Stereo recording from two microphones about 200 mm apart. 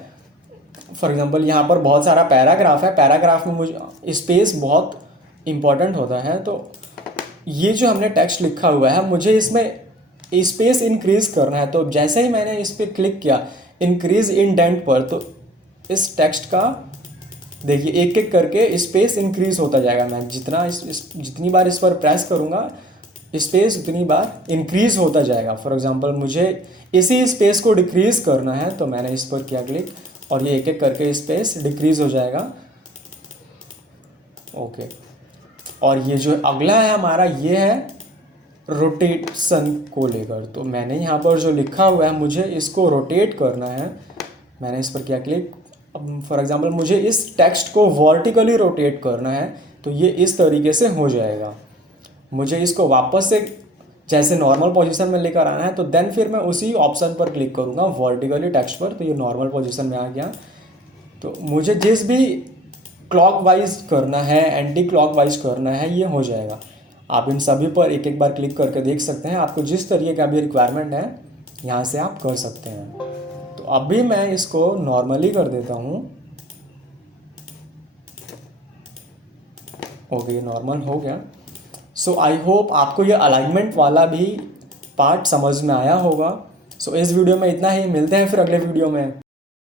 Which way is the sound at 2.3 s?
45° right (ahead or behind).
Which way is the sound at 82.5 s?
40° right (ahead or behind).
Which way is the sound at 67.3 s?
40° right (ahead or behind).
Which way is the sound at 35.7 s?
40° right (ahead or behind).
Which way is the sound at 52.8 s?
40° right (ahead or behind).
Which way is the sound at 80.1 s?
40° right (ahead or behind).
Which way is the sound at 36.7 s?
20° right (ahead or behind).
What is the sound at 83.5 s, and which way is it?
Speech, 40° right (ahead or behind).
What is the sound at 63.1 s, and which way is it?
Speech, 40° right (ahead or behind).